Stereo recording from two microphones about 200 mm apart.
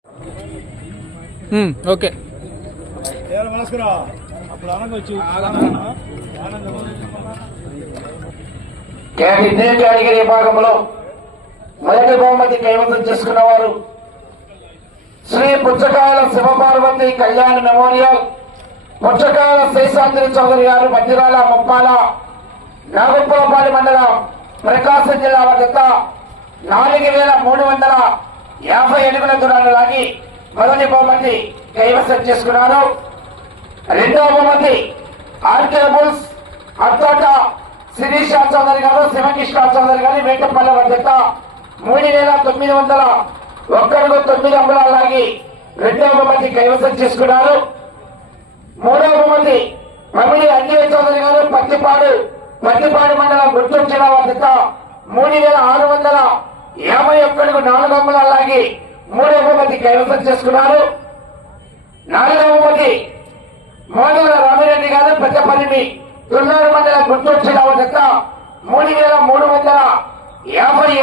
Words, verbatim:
Okay ఇదే category విభాగంలో మొదటి బహుమతి కైవసం చేసుకున్న వారు శ్రీ పుచ్చకాయల శివపార్వతి కళ్యాణ మెమోరియల్ పుచ్చకాయల శేషాద్రి చౌదరి గారు మధ్యరాల ముప్పాల నాగపురపాలి మండలం ప్రకాశం జిల్లా వద్ద నాలుగు వేల మూడు వందల యాభై ఎనిమిది దూరాలు లాగి మొదటి బహుమతి కైవసం చేసుకున్నారు. రెండవ బహుమతి ఆర్కే బుల్స్ అత్తోట శిరీష చౌదరి గారు శివకృష్ణ చౌదరి గారి వేటపల్లి వద్ద మూడు వేల తొమ్మిది వందల ఒక్కడుగు తొమ్మిది అంగుళాలు లాగి రెండవ బహుమతి కైవసం చేసుకున్నారు. మూడవ బహుమతి మమిడి అంజయ్య చౌదరి గారు పత్తిపాడు పత్తిపాడు మండలం గుంటూరు జిల్లా వద్ద మూడు వేల ఆరు వందల యాభై ఒక్కడుగు నాలుగు అంగుళాలు లాగి మూడవ బహుమతి కైవసం చేసుకున్నారు. నాలుగవ బహుమతి మోదల రామిరెడ్డి గారు పెద్దపల్లి తుల్లూరు మండలం గుంటూరు జిల్లా వద్ద మూడు వేల మూడు వందల యాభై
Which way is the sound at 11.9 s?
15° right (ahead or behind).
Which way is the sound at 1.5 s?
5° right (ahead or behind).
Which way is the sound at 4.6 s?
30° right (ahead or behind).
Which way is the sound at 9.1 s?
15° right (ahead or behind).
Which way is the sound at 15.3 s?
15° right (ahead or behind).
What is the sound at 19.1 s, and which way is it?
A man's voice, 20° right (ahead or behind).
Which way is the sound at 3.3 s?
50° right (ahead or behind).